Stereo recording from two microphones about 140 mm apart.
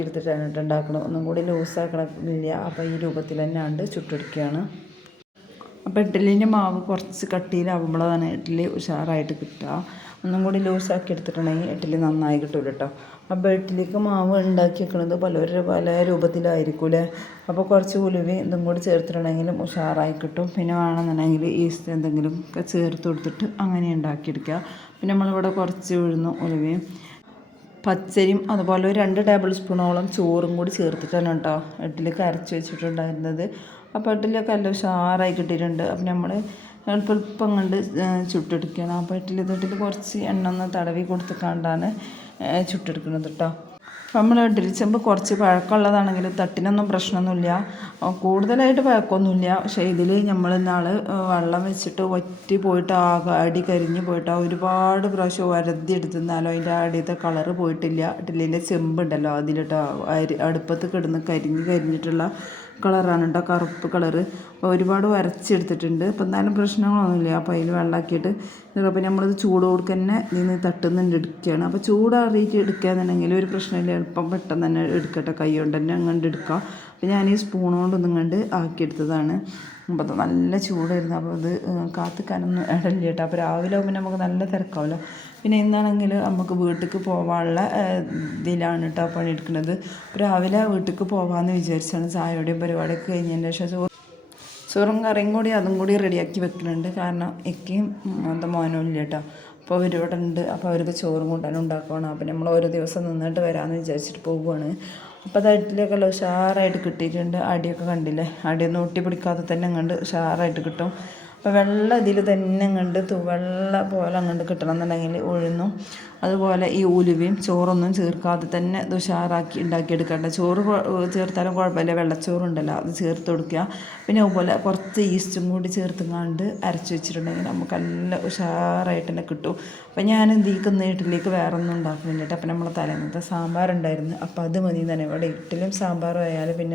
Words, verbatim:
എടുത്തിട്ടാണ് കേട്ടോ ഉണ്ടാക്കണം. ഒന്നും കൂടി ലൂസാക്കണില്ല. അപ്പോൾ ഈ രൂപത്തിൽ തന്നെ ഉണ്ട് ചുട്ടെടുക്കുകയാണ്. അപ്പോൾ ഇഡ്ഡലീൻ്റെ മാവ് കുറച്ച് കട്ടിയിലാവുമ്പോഴാണ് ഇഡ്ഡലി ഉഷാറായിട്ട് കിട്ടുക. ഒന്നും കൂടി ലൂസാക്കി എടുത്തിട്ടുണ്ടെങ്കിൽ ഇഡ്ഡലി നന്നായി കിട്ടും കേട്ടോ. അപ്പോൾ ഇഡ്ഡലിക്ക് മാവ് ഉണ്ടാക്കി വെക്കുന്നത് പലരും പല രൂപത്തിലായിരിക്കൂലേ. അപ്പോൾ കുറച്ച് ഉലുവി ഇതും കൂടി ചേർത്തിട്ടുണ്ടെങ്കിലും ഉഷാറായി കിട്ടും. പിന്നെ വേണമെന്നുണ്ടെങ്കിൽ ഈസ്റ്റ് എന്തെങ്കിലും ഒക്കെ ചേർത്ത് കൊടുത്തിട്ട് അങ്ങനെ ഉണ്ടാക്കിയെടുക്കുക. പിന്നെ നമ്മളിവിടെ കുറച്ച് ഉഴുന്നും ഉലുവയും പച്ചരിയും അതുപോലെ ഒരു രണ്ട് ടേബിൾ സ്പൂണോളം ചോറും കൂടി ചേർത്തിട്ടാണ് കേട്ടോ ഇഡ്ഡലിക്ക് അരച്ച് വെച്ചിട്ടുണ്ടായിരുന്നത്. അപ്പോൾ ഇഡ്ഡലിയൊക്കെ എല്ലാം ഉഷാറായി കിട്ടിയിട്ടുണ്ട്. അപ്പം നമ്മൾ എളുപ്പം കണ്ട് ചുട്ടെടുക്കണം. അപ്പോൾ ഇഡ്ഡലി തൊട്ടിൽ കുറച്ച് എണ്ണ ഒന്ന് തടവി കൊടുത്തിട്ടാണ് ചുട്ടെടുക്കുന്നത് കേട്ടോ. നമ്മൾ ഇഡ്ഡലി ചെമ്പ് കുറച്ച് പഴക്കമുള്ളതാണെങ്കിൽ തട്ടിനൊന്നും പ്രശ്നമൊന്നുമില്ല, കൂടുതലായിട്ട് പഴക്കമൊന്നുമില്ല. പക്ഷേ ഇതിൽ നമ്മൾ ഇന്നാൾ വെള്ളം വെച്ചിട്ട് വറ്റി പോയിട്ട് ആകെ അടി കരിഞ്ഞ് പോയിട്ട് ഒരുപാട് പ്രാവശ്യം വരതി എടുത്തുന്നാലും അതിൻ്റെ അടിയത്തെ കളറ് പോയിട്ടില്ല. ഇഡ്ഡലീൻ്റെ ചെമ്പുണ്ടല്ലോ അതിലിട്ടോ അരി അടുപ്പത്ത് കിടന്ന് കരിഞ്ഞ് കരിഞ്ഞിട്ടുള്ള കളറാണ് കേട്ടോ, കറുപ്പ് കളറ്. അപ്പോൾ ഒരുപാട് വരച്ചെടുത്തിട്ടുണ്ട്. അപ്പോൾ എന്നാലും പ്രശ്നങ്ങളൊന്നുമില്ല. അപ്പോൾ അതിൽ വെള്ളമാക്കിയിട്ട് അപ്പോൾ നമ്മളിത് ചൂട് കൊടുക്കുക തന്നെ നിന്ന് തട്ടുന്നുണ്ട് എടുക്കുകയാണ്. അപ്പോൾ ചൂടാറിയിട്ട് എടുക്കുകയെന്നുണ്ടെങ്കിൽ ഒരു പ്രശ്നമില്ല, എളുപ്പം പെട്ടെന്ന് തന്നെ എടുക്കട്ടെ, കൈ കൊണ്ട് തന്നെ അങ്ങോട്ട് എടുക്കാം. അപ്പോൾ ഞാൻ ഈ സ്പൂൺ കൊണ്ടൊന്നും കണ്ട് ആക്കിയെടുത്തതാണ്. അപ്പോൾ അത് നല്ല ചൂടായിരുന്നു. അപ്പോൾ അത് കാത്തിക്കാനൊന്നും ഇടയില്ല കേട്ടോ. അപ്പോൾ രാവിലെ ആകുമ്പോൾ നമുക്ക് നല്ല തിരക്കാവില്ല. പിന്നെ എന്താണെങ്കിൽ നമുക്ക് വീട്ടിലേക്ക് പോകാനുള്ള ഇതിലാണ് കേട്ടോ പണിയെടുക്കുന്നത്. രാവിലെ വീട്ടിലേക്ക് പോകാമെന്ന് വിചാരിച്ചാണ് ചായയുടെയും പരിപാടിയൊക്കെ കഴിഞ്ഞതിന് ശേഷം ചോറ് ചോറും കറിയും കൂടി അതും കൂടി റെഡിയാക്കി വെക്കുന്നുണ്ട്. കാരണം എക്കും എന്താ മോനും ഇല്ല കേട്ടോ. അപ്പോൾ അവരിവിടെ ഉണ്ട്. അപ്പോൾ അവർക്ക് ചോറും കൂട്ടാനും ഉണ്ടാക്കുകയാണ്. അപ്പോൾ നമ്മൾ ഓരോ ദിവസം നിന്നിട്ട് വരാമെന്ന് വിചാരിച്ചിട്ട് പോവുകയാണ്. അപ്പോൾ അത് ഇഡ്ഡലിയൊക്കെ ഉഷാറായിട്ട് കിട്ടിയിട്ടുണ്ട്. അടിയൊക്കെ കണ്ടില്ലേ, അടിയൊന്നും ഒട്ടി പിടിക്കാതെ തന്നെ അങ്ങോട്ട് ഉഷാറായിട്ട് കിട്ടും. അപ്പോൾ വെള്ളം ഇതിൽ തന്നെ അങ്ങോട്ട് വെള്ള പോലെ അങ്ങോട്ട് കിട്ടണം എന്നുണ്ടെങ്കിൽ ഉഴുന്നും അതുപോലെ ഈ ഉലുവയും ചോറൊന്നും ചേർക്കാതെ തന്നെ ഇത് ഉഷാറാക്കി ഉണ്ടാക്കിയെടുക്കേണ്ട. ചോറ് ചേർത്താലും കുഴപ്പമില്ല, വെള്ളച്ചോറുണ്ടല്ലോ അത് ചേർത്ത് കൊടുക്കുക. പിന്നെ അതുപോലെ കുറച്ച് ഈസ്റ്റും കൂടി ചേർത്തുങ്ങാണ്ട് അരച്ച് വെച്ചിട്ടുണ്ടെങ്കിൽ നമുക്ക് നല്ല ഉഷാറായിട്ട് തന്നെ കിട്ടും. അപ്പോൾ ഞാൻ ഇതിലേക്ക് ഇഡ്ഡലിക്ക് വേറെ ഒന്നും ഉണ്ടാക്കുന്നില്ല കേട്ടോ. അപ്പോൾ നമ്മൾ തലേന്നത്തെ സാമ്പാറുണ്ടായിരുന്നു. അപ്പോൾ അത് മതി തന്നെ. ഇവിടെ ഇഡ്ഡലിയും സാമ്പാറും ആയാലും പിന്നെ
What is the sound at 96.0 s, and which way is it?
A woman's voice, 5° left (ahead or behind).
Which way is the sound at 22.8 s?
5° left (ahead or behind).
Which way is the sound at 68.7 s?
20° left (ahead or behind).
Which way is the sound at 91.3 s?
15° left (ahead or behind).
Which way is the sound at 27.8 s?
Centre (ahead or behind).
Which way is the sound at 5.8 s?
10° left (ahead or behind).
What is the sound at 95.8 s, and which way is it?
Speech, 5° right (ahead or behind).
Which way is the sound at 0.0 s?
15° left (ahead or behind).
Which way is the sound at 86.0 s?
15° left (ahead or behind).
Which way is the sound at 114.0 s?
5° left (ahead or behind).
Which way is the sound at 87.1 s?
10° left (ahead or behind).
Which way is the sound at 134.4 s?
5° left (ahead or behind).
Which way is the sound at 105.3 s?
15° left (ahead or behind).